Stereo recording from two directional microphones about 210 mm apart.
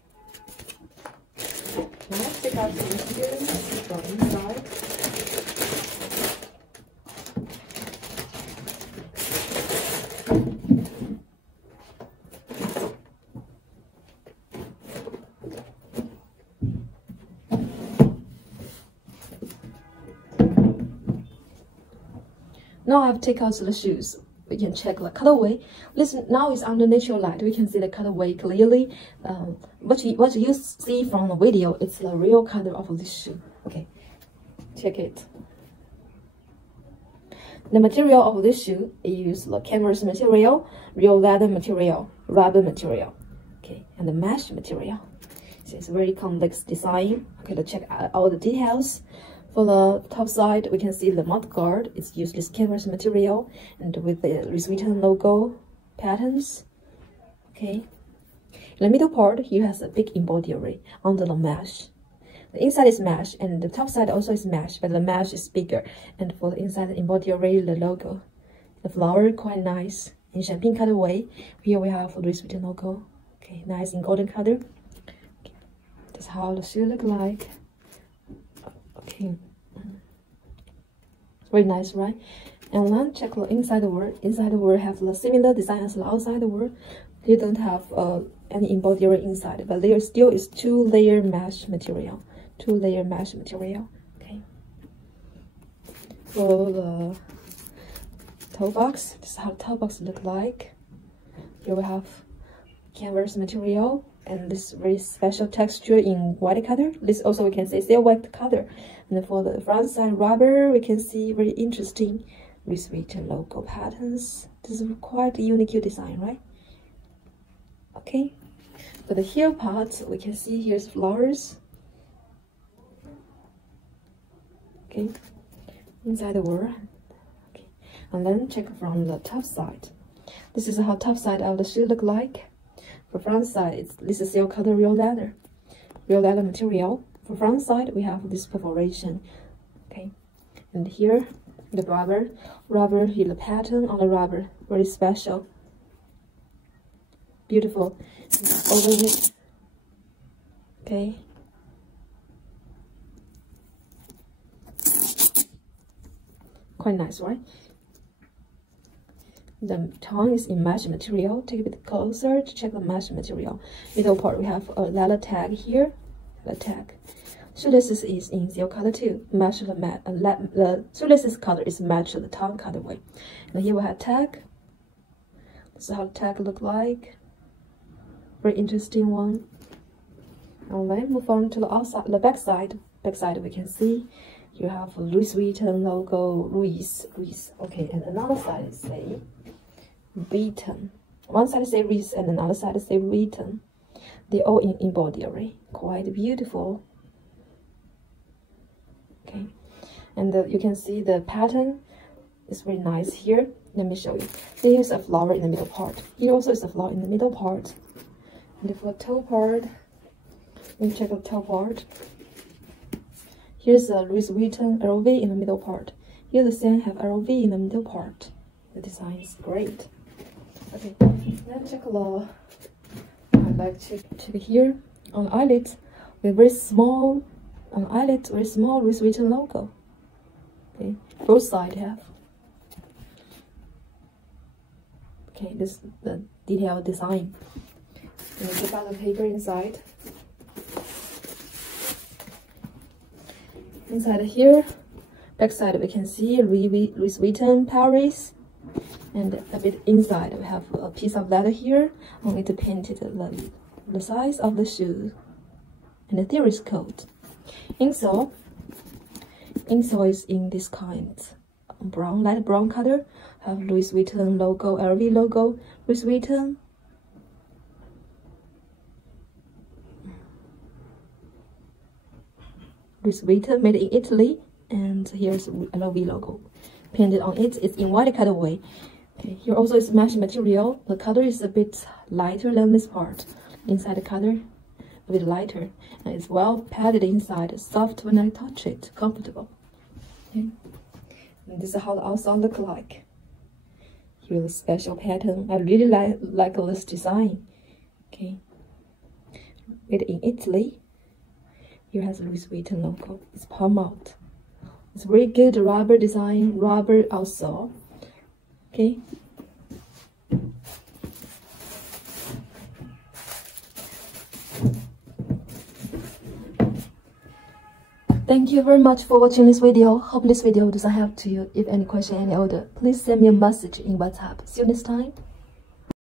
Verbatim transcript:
Now take out the ingredients from inside. Now I have taken out the shoes. We can check the colorway. Listen, now it's under natural light. We can see the colorway clearly. Um, what you what you see from the video, it's the real color of this shoe. Okay, check it. The material of this shoe is the canvas material, real leather material, rubber material, okay, and the mesh material. So it's a very complex design. Okay, let's check out all the details. For the top side, we can see the mudguard. It's used this canvas material and with the Louis Vuitton logo patterns. Okay. In the middle part, here has a big embroidery under the mesh. The inside is mesh and the top side also is mesh, but the mesh is bigger. And for the inside embroidery, the logo, the flower quite nice in champagne colorway. Here we have the Louis Vuitton logo. Okay, nice in golden color. Okay. That's how the shoe look like. Okay, very nice, right? And then check the inside the word. Inside the word have the similar design as the outside the word. They don't have uh, any embroidery inside, but there still is two layer mesh material. Two layer mesh material. Okay. For the toe box, this is how the toe box look like. Here we have canvas material. And this very special texture in white color. This also we can see still white color. And for the front side rubber, we can see very interesting Louis Vuitton logo patterns. This is quite a unique design, right? Okay. For the heel part, we can see here's flowers. Okay. Inside the word. Okay. And then check from the top side. This is how top side of the shoe look like. For front side, it's, this is silk color real leather, real leather material. For front side, we have this perforation. Okay, and here the rubber, rubber here the pattern on the rubber, very special, beautiful. Over it. Okay. Quite nice, right? The tongue is in mesh material. Take a bit closer to check the mesh material. Middle part, we have a leather tag here. The tag. Shoelaces is in silk color too. Match the mat. Uh, the shoelaces color is matched to the tongue colorway. And here we have tag. This is how the tag look like. Very interesting one. Alright, move on to the outside, the back side. Back side we can see you have Louis Vuitton logo, Louis, Louis. Okay, and another side say Vuitton. One side say Louis and another side say Vuitton. They all in embroidery, quite beautiful. Okay, and the, you can see the pattern is very nice here. Let me show you. There is a flower in the middle part. Here also is a flower in the middle part. And for the toe part, let me check the toe part. Here's a Louis Vuitton L V in the middle part. Here the same have L V in the middle part. The design is great. Okay, let's check the. I'd like to check here on the eyelid with very small on the eyelid, very small Louis Vuitton logo. Okay, both sides have. Okay, this is the detailed design. And check out the paper inside. Inside here, back side we can see Louis, Louis Vuitton Paris, and a bit inside we have a piece of leather here, only to paint it the, the size of the shoe, and the theory's code. Insole, insole is in this kind brown, light brown color. Have Louis Vuitton logo, L V logo, Louis Vuitton. Louis Vuitton made in Italy, and here's L V logo painted on it. It's in white cutaway. Okay, here also is mesh material. The color is a bit lighter than this part. Inside the color, a bit lighter, and it's well padded inside, soft when I touch it, comfortable. Okay. And this is how the outside look like. Here's a special pattern. I really like like this design. Okay, made in Italy. Here has a Louis Vuitton logo. It's palm out. It's very good rubber design, rubber outsole. Okay. Thank you very much for watching this video. Hope this video doesn't help to you. If any question, any order, please send me a message in WhatsApp. See you next time.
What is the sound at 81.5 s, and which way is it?
Speech, 30° right (ahead or behind).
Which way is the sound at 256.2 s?
25° right (ahead or behind).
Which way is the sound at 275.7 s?
25° right (ahead or behind).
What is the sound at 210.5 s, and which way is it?
A woman's voice, 20° right (ahead or behind).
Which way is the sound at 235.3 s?
30° right (ahead or behind).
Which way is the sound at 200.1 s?
20° right (ahead or behind).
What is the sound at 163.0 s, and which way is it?
A woman's voice, 20° right (ahead or behind).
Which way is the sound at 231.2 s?
30° right (ahead or behind).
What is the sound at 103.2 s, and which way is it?
Speech, 30° right (ahead or behind).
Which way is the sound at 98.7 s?
25° right (ahead or behind).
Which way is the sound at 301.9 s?
30° right (ahead or behind).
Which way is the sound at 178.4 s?
25° right (ahead or behind).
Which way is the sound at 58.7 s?
25° right (ahead or behind).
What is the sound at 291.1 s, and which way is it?
A woman's voice, 25° right (ahead or behind).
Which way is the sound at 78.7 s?
20° right (ahead or behind).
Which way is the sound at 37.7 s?
25° right (ahead or behind).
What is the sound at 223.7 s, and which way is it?
A woman's voice, 30° right (ahead or behind).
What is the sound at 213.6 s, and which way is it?
Speech, 25° right (ahead or behind).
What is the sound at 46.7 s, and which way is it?
A woman's voice, 25° right (ahead or behind).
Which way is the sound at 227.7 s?
30° right (ahead or behind).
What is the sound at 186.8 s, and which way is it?
Speech, 25° right (ahead or behind).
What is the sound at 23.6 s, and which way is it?
Speech, 15° right (ahead or behind).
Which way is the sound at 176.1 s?
25° right (ahead or behind).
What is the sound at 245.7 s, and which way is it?
A woman's voice, 25° right (ahead or behind).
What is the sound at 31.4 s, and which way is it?
Speech, 20° right (ahead or behind).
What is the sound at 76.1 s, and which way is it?
Speech, 25° right (ahead or behind).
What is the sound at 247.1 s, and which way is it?
A woman's voice, 25° right (ahead or behind).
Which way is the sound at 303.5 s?
30° right (ahead or behind).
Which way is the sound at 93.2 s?
30° right (ahead or behind).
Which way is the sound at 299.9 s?
30° right (ahead or behind).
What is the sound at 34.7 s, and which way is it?
Speech, 25° right (ahead or behind).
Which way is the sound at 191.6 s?
20° right (ahead or behind).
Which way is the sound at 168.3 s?
25° right (ahead or behind).